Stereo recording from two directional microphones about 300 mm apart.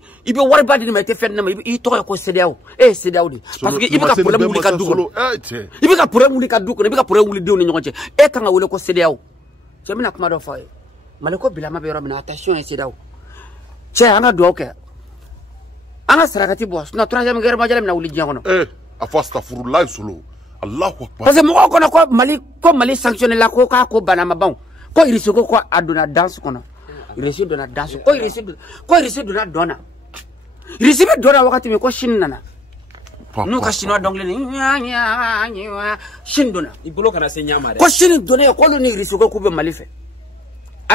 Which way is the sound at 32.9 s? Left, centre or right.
Centre.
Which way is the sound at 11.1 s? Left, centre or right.
Centre.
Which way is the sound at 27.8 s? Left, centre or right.
Centre.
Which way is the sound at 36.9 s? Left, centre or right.
Left.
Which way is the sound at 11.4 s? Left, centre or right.
Centre.